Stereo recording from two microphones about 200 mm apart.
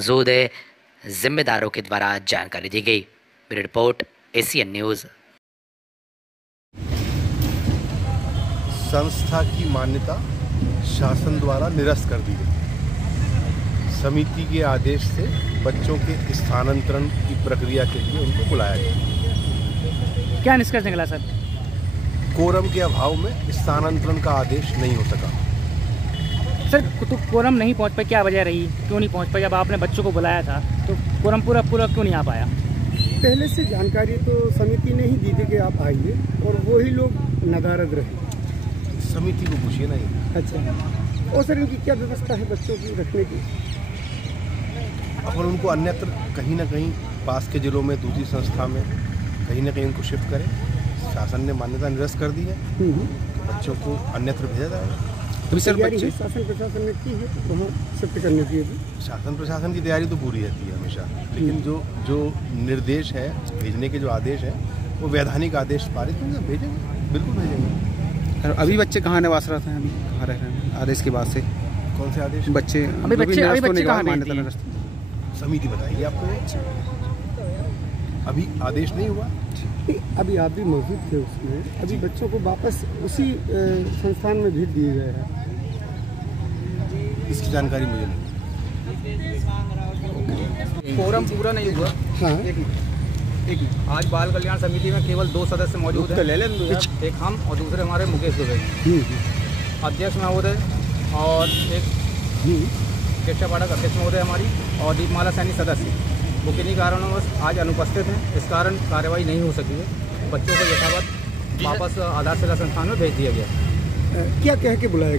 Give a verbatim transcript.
मौजूद जिम्मेदारों के द्वारा जानकारी दी गई। Report ACN news. संस्था की मान्यता शासन द्वारा निरस्त कर दी गई। समिति के आदेश से बच्चों के स्थानांतरण की प्रक्रिया के लिए उनको बुलाया गया। क्या निष्कर्ष निकला सर? कोरम के अभाव में स्थानांतरण का आदेश नहीं हो सका। सर तो कोरम नहीं पहुंच पाई, क्या वजह रही, क्यों नहीं पहुंच पाई? जब आपने बच्चों को बुलाया था तो कोरम पूरा पूरा क्यों नहीं आ पाया? पहले से जानकारी तो समिति ने ही दी थी कि आप आइए, और वही लोग नदारद रहे। समिति को पूछिए ना ये। अच्छा, और सर इनकी क्या व्यवस्था है बच्चों की रखने की? अपन उनको अन्यत्र कहीं ना कहीं पास के जिलों में दूसरी संस्था में कहीं ना कहीं उनको शिफ्ट करें। शासन ने मान्यता निरस्त कर दी है, तो बच्चों को अन्यत्र भेजा जाएगा। तो सर बच्चे शासन प्रशासन ने की है तो वहाँ शिफ्ट करने की है। शासन प्रशासन की तैयारी तो पूरी रहती है हमेशा, लेकिन जो जो निर्देश है भेजने के, जो आदेश है वो वैधानिक आदेश पारित होंगे, भेजेंगे, बिल्कुल भेजेंगे। अभी बच्चे कहाँ निवासरत हैं, अभी कहाँ रह रहे हैं आदेश के बाद से? कौन से आदेश? बच्चे अभी बच्चे अभी बच्चे कहाँ मान्यता? समिति बताइए आपको, अभी आदेश नहीं हुआ। अभी आप भी मौजूद थे उसमें, अभी बच्चों को वापस उसी संस्थान में भेज दिए गए हैं। इसकी जानकारी मुझे नहीं। कोरम पूरा नहीं हुआ। हाँ। एक एक आज बाल कल्याण समिति में केवल दो सदस्य मौजूद हैं, एक हम और दूसरे हमारे मुकेश दुबे अध्यक्ष महोदय, और एक केशव पाठक अध्यक्ष महोदय हमारी, और दीपमाला सैनी सदस्य। वो किन्हीं कारणवश आज अनुपस्थित हैं, इस कारण कार्रवाई नहीं हो सकी है। बच्चों को यथावत वापस आधारशिला संस्थान में भेज दिया गया। क्या कह के बुलाया?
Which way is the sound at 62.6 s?
Centre (ahead or behind).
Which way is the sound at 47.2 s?
Centre (ahead or behind).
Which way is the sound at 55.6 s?
25° left (ahead or behind).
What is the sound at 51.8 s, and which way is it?
Speech, centre (ahead or behind).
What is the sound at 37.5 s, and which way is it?
Speech, 60° right (ahead or behind).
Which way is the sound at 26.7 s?
5° right (ahead or behind).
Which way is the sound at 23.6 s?
5° left (ahead or behind).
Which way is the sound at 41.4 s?
55° right (ahead or behind).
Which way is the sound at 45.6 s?
Centre (ahead or behind).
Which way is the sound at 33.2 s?
50° right (ahead or behind).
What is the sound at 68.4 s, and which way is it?
Speech, 20° left (ahead or behind).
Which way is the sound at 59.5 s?
Centre (ahead or behind).